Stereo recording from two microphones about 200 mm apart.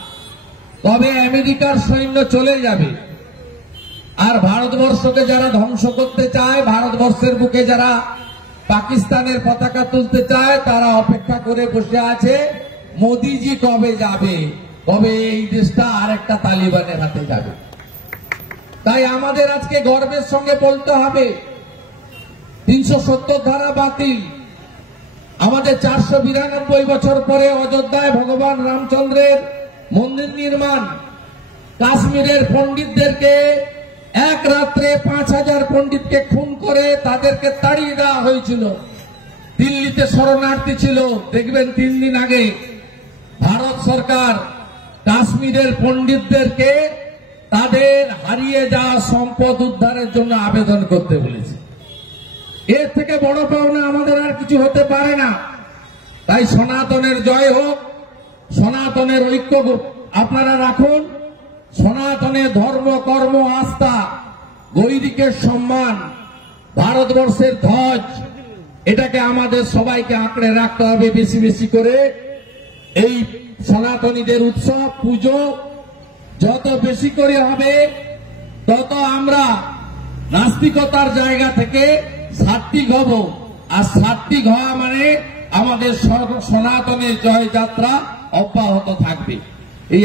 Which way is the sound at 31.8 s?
55° right (ahead or behind).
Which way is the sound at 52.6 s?
55° right (ahead or behind).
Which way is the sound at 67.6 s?
55° right (ahead or behind).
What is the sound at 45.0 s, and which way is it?
A man's voice, 55° right (ahead or behind).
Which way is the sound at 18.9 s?
55° right (ahead or behind).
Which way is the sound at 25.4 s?
55° right (ahead or behind).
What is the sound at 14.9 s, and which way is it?
A man's voice, 55° right (ahead or behind).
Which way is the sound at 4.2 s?
55° right (ahead or behind).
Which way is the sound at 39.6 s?
55° right (ahead or behind).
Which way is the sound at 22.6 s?
55° right (ahead or behind).